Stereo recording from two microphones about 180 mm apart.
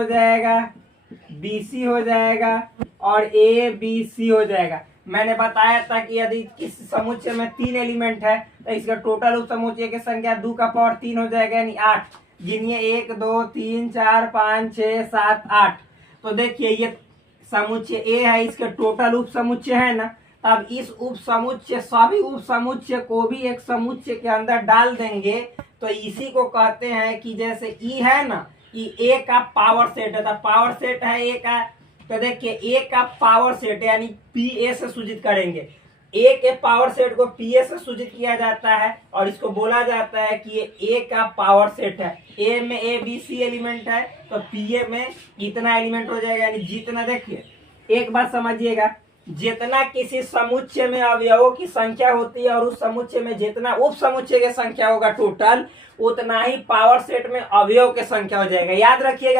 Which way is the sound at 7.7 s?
15° right (ahead or behind).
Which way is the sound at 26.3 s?
25° right (ahead or behind).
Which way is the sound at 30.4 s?
25° right (ahead or behind).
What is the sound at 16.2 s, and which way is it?
Speech, 25° right (ahead or behind).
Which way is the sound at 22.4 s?
10° right (ahead or behind).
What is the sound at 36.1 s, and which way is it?
Speech, 25° right (ahead or behind).